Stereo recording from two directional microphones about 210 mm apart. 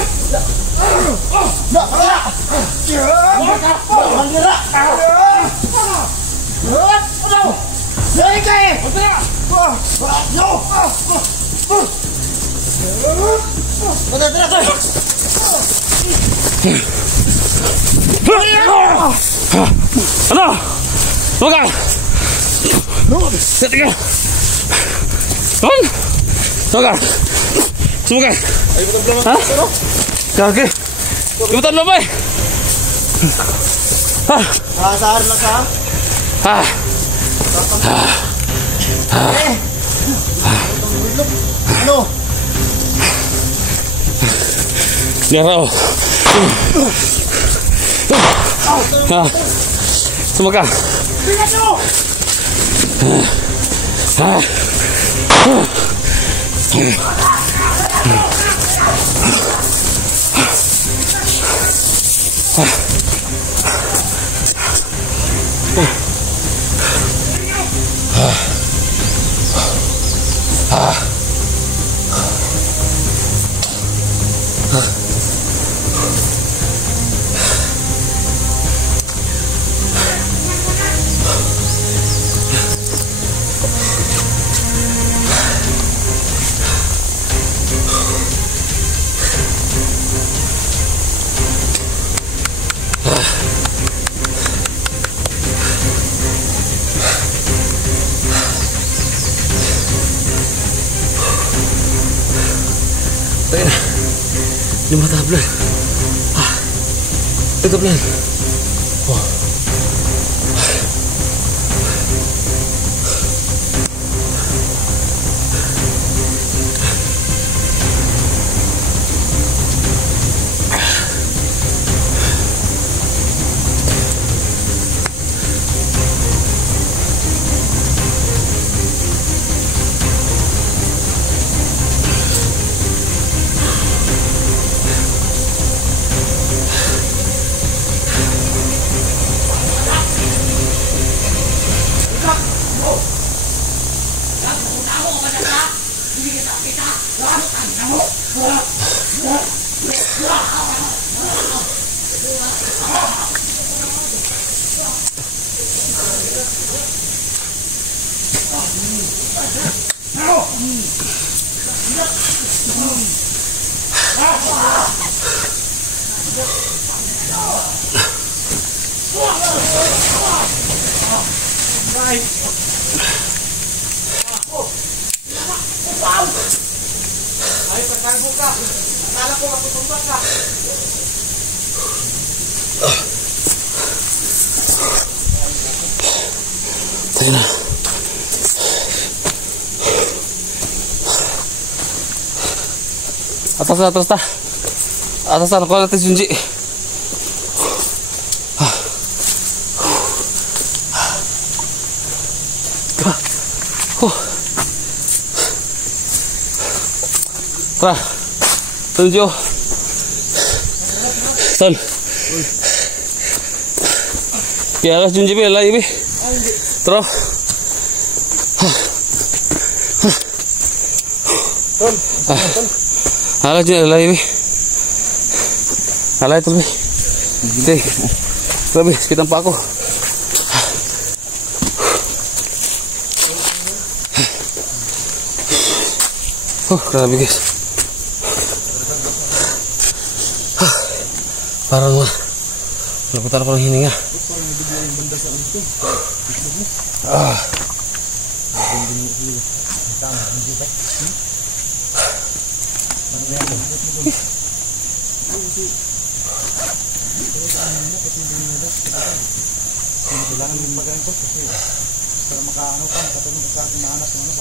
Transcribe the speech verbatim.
Ano? Bukan. Ketiga. On. Bukan. Bukan. Hah? Kaki. Ikutan lo, Bay. Hah. Kasar na ka. Hah. Hah. Ano? Nyarao. Ah. Semoga. Ah. Ah. Lima tablet. Ah, itu tablet. Wah. Ay, pagkalbo ka. Akala ko matutumba ka. Tayo na. Atas na, atas na. Atas na, nakuha natin Junji. Tara, tunjuk. Sol. Ya, alas Junji be, lagi be. Terus. Sol. Alas Junji lagi be. Alas tu be. Deh. Terus kita tempat aku. Oh, grabe guys. Parang laputan ako ng hininga. Ah. Kailangan maganda kasi para makaano ka, katulong sa ating anak.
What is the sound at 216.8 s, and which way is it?
Speech, 15° right (ahead or behind).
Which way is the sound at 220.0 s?
15° right (ahead or behind).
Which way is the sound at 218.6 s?
20° right (ahead or behind).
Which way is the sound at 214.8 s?
30° right (ahead or behind).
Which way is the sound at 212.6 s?
45° right (ahead or behind).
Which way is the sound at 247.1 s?
15° right (ahead or behind).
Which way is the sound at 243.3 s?
10° right (ahead or behind).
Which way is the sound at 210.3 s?
20° right (ahead or behind).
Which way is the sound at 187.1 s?
15° right (ahead or behind).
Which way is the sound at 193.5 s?
Centre (ahead or behind).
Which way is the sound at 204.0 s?
5° left (ahead or behind).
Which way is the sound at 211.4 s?
35° right (ahead or behind).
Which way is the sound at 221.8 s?
5° right (ahead or behind).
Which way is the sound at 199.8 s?
5° right (ahead or behind).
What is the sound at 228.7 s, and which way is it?
Speech, 15° right (ahead or behind).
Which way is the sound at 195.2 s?
5° right (ahead or behind).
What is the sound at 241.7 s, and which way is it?
Speech, 20° left (ahead or behind).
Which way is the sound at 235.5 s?
Centre (ahead or behind).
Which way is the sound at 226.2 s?
10° right (ahead or behind).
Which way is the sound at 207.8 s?
10° left (ahead or behind).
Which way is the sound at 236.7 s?
5° right (ahead or behind).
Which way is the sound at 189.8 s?
30° right (ahead or behind).